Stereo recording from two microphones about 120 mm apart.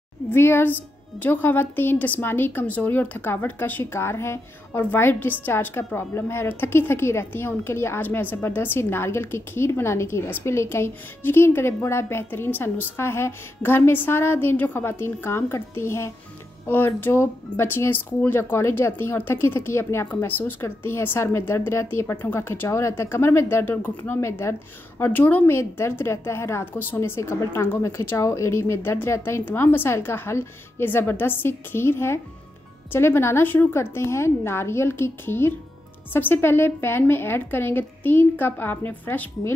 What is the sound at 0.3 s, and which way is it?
A woman's voice, 20° left (ahead or behind).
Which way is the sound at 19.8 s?
20° left (ahead or behind).